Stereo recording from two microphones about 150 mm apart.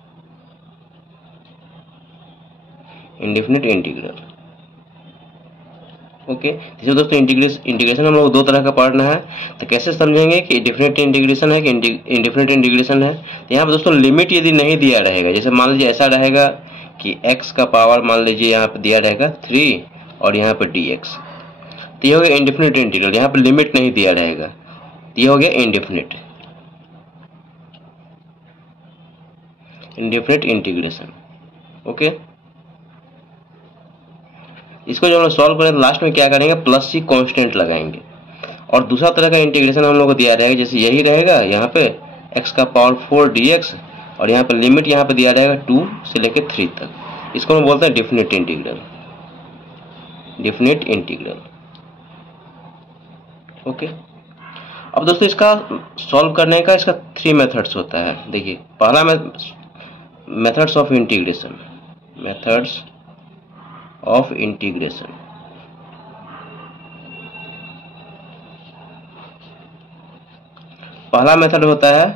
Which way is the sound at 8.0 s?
55° left (ahead or behind).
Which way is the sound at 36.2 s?
60° left (ahead or behind).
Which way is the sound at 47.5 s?
45° left (ahead or behind).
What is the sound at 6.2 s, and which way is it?
Speech, 65° left (ahead or behind).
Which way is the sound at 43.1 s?
55° left (ahead or behind).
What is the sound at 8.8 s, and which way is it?
Speech, 45° left (ahead or behind).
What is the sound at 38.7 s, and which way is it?
A man's voice, 60° left (ahead or behind).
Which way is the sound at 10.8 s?
50° left (ahead or behind).